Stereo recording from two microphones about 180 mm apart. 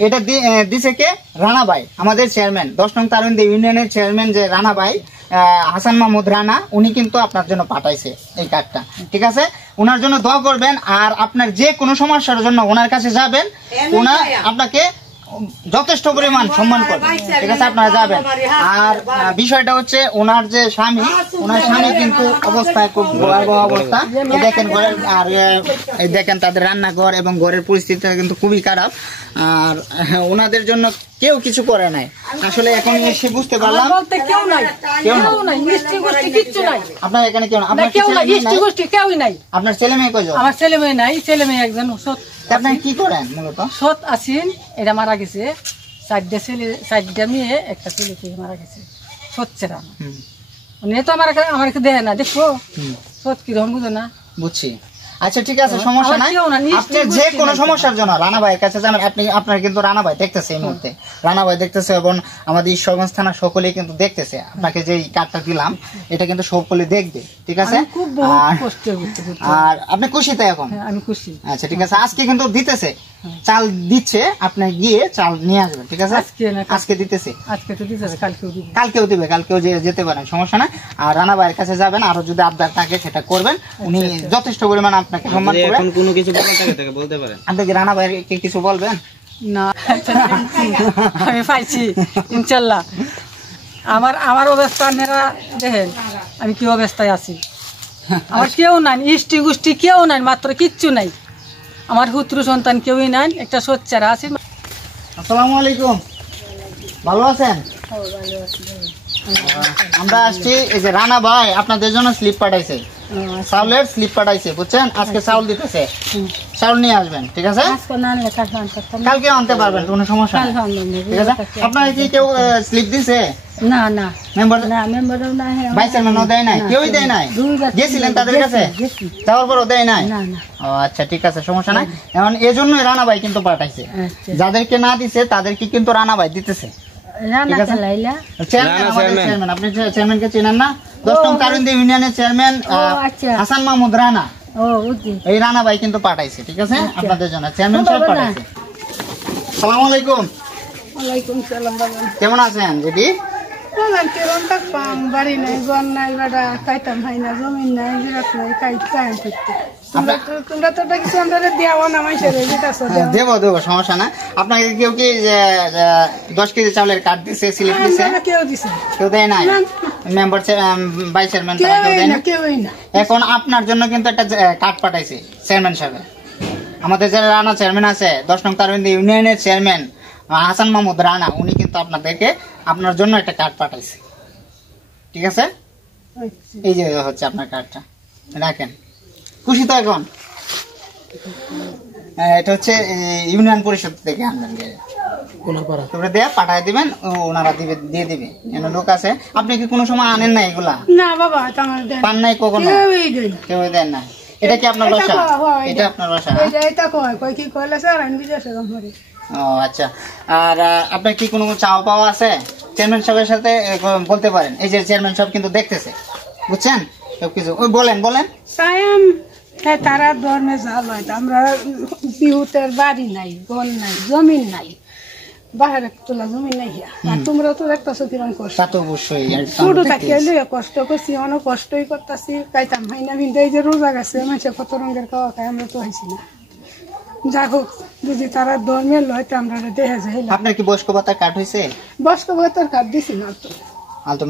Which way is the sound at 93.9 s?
Centre (ahead or behind).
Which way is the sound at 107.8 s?
5° right (ahead or behind).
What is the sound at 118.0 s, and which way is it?
Speech, 15° right (ahead or behind).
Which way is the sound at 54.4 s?
25° right (ahead or behind).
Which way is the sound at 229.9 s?
15° left (ahead or behind).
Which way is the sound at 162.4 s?
20° right (ahead or behind).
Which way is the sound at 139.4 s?
5° left (ahead or behind).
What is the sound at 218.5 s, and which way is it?
A woman's voice, 10° left (ahead or behind).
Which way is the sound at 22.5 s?
15° right (ahead or behind).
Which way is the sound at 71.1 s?
5° left (ahead or behind).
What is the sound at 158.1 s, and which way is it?
Speech, 10° left (ahead or behind).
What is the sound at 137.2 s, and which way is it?
Speech, 5° right (ahead or behind).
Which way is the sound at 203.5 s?
10° right (ahead or behind).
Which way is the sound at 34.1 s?
15° left (ahead or behind).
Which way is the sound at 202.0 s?
10° right (ahead or behind).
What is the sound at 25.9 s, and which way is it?
Speech, 55° right (ahead or behind).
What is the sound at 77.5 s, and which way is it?
Speech, 10° left (ahead or behind).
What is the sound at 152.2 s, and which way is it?
Speech, 20° right (ahead or behind).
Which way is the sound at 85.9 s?
70° left (ahead or behind).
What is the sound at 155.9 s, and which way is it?
Speech, 10° left (ahead or behind).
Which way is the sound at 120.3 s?
5° right (ahead or behind).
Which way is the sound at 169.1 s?
10° right (ahead or behind).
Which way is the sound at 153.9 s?
Centre (ahead or behind).